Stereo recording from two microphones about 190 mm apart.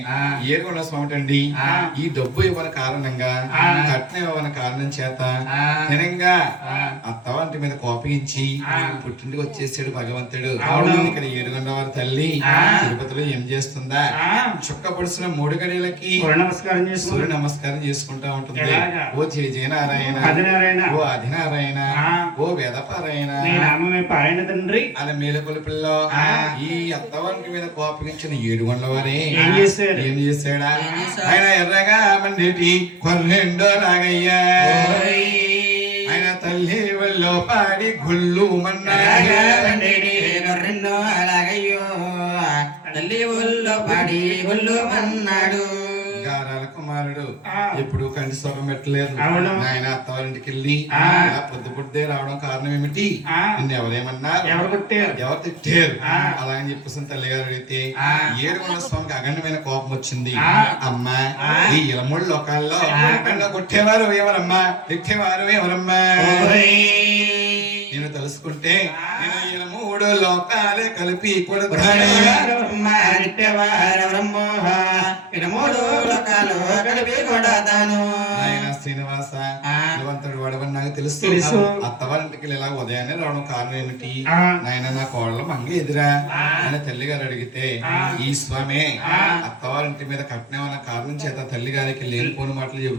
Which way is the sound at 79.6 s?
15° left (ahead or behind).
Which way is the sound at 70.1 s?
15° left (ahead or behind).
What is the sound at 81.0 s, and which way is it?
A man's voice, 15° left (ahead or behind).